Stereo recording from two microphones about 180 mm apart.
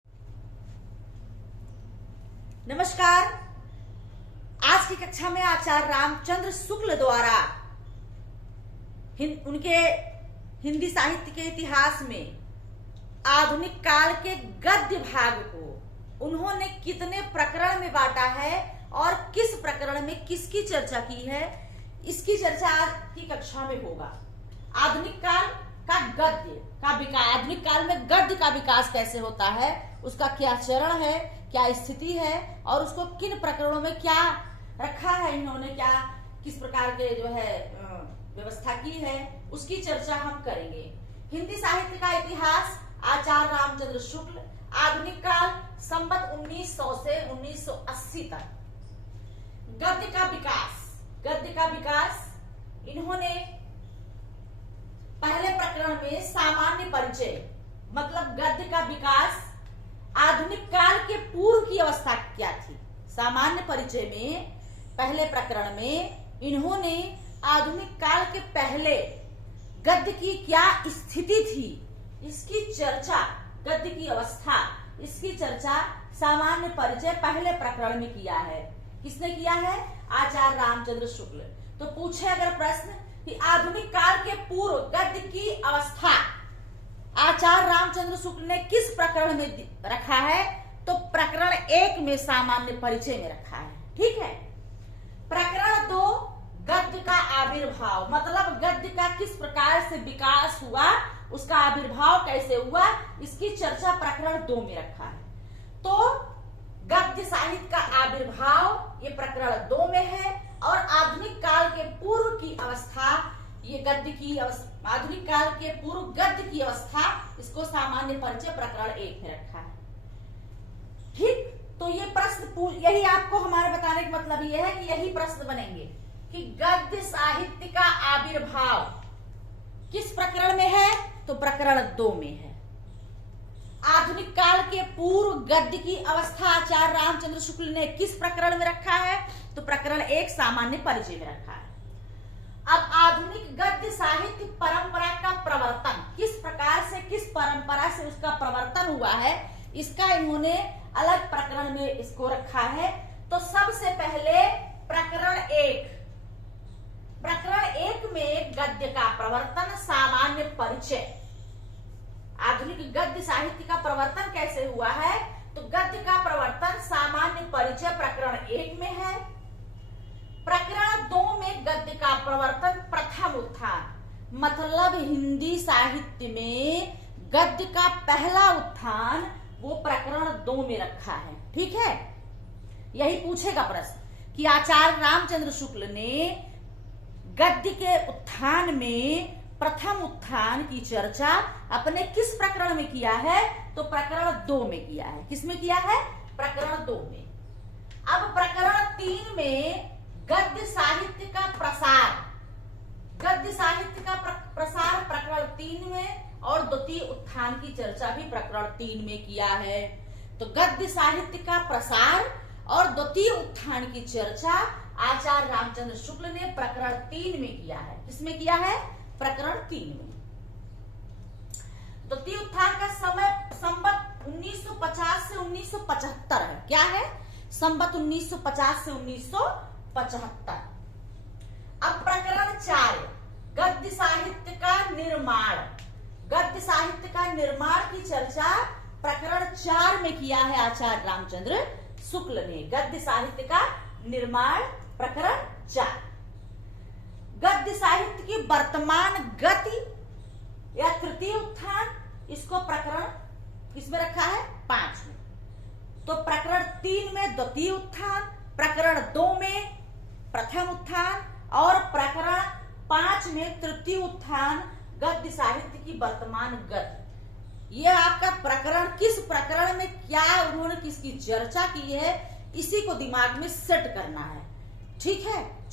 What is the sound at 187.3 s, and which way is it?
A woman's voice, 10° left (ahead or behind).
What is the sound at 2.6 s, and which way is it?
A woman's voice, 5° left (ahead or behind).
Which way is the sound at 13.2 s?
10° left (ahead or behind).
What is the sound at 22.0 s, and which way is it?
A woman's voice, 20° left (ahead or behind).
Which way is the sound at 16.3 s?
10° left (ahead or behind).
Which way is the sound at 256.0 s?
10° left (ahead or behind).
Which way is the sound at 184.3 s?
10° left (ahead or behind).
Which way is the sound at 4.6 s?
10° left (ahead or behind).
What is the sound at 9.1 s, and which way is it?
A woman's voice, 5° left (ahead or behind).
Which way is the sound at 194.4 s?
10° left (ahead or behind).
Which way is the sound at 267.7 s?
25° left (ahead or behind).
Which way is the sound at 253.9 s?
20° left (ahead or behind).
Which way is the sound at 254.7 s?
20° left (ahead or behind).